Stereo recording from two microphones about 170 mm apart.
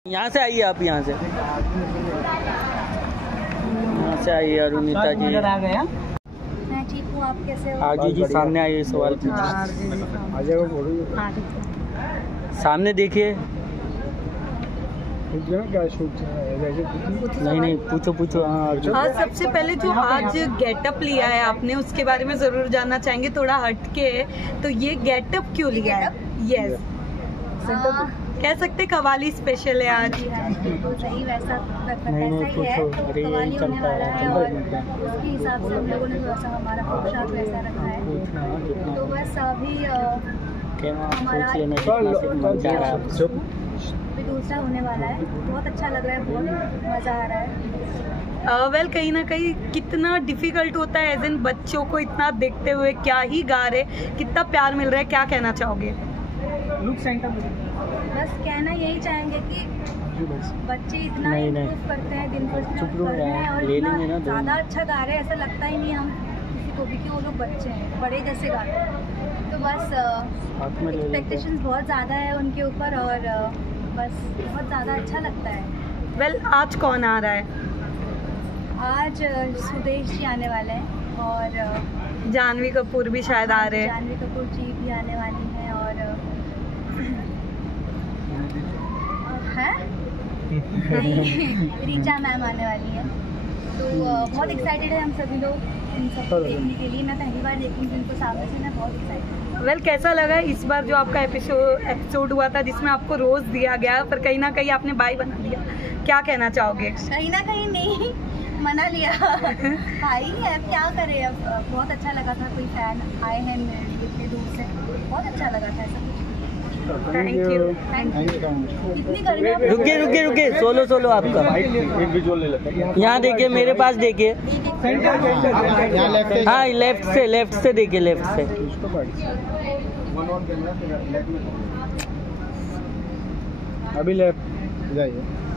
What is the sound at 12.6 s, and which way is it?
Speech, 15° right (ahead or behind).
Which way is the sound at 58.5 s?
20° right (ahead or behind).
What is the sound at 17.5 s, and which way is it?
Speech, 10° right (ahead or behind).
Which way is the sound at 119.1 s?
25° right (ahead or behind).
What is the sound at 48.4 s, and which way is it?
A woman's voice, centre (ahead or behind).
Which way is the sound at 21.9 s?
5° right (ahead or behind).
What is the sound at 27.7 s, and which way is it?
A woman's voice, 20° right (ahead or behind).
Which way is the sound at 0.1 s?
15° right (ahead or behind).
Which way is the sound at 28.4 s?
5° right (ahead or behind).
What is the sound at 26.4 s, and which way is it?
A woman's voice, 5° right (ahead or behind).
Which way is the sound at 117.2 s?
Centre (ahead or behind).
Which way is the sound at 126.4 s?
15° right (ahead or behind).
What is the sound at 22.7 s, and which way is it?
A woman's voice, 5° right (ahead or behind).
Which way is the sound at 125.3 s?
45° right (ahead or behind).